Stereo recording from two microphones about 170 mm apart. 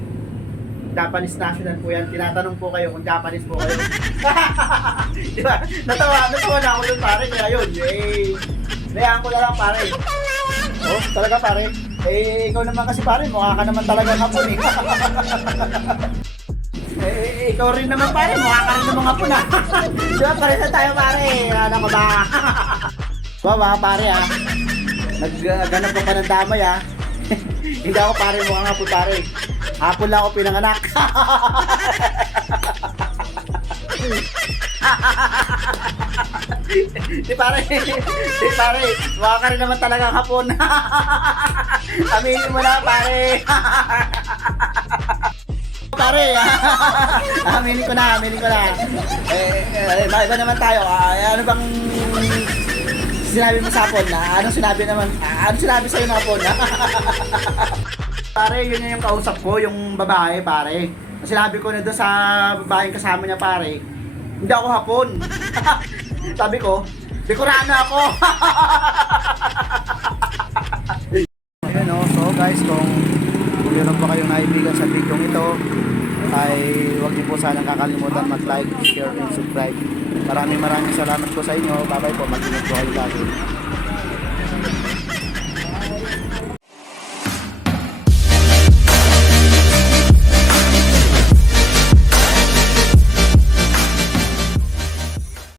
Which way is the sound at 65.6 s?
Centre (ahead or behind).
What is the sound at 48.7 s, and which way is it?
Speech, centre (ahead or behind).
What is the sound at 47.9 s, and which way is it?
A woman's voice, 20° right (ahead or behind).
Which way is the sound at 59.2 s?
15° right (ahead or behind).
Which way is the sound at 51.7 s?
Centre (ahead or behind).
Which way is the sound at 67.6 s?
Centre (ahead or behind).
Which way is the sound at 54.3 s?
25° right (ahead or behind).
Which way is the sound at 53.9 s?
Centre (ahead or behind).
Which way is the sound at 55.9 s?
Centre (ahead or behind).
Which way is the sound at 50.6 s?
20° right (ahead or behind).